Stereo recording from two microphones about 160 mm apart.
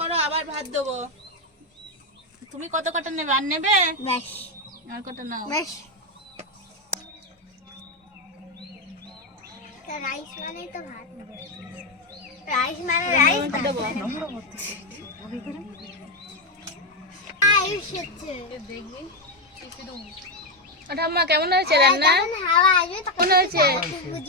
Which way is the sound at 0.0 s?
40° right (ahead or behind).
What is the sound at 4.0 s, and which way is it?
A child's voice, 40° left (ahead or behind).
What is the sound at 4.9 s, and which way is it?
Speech, 60° right (ahead or behind).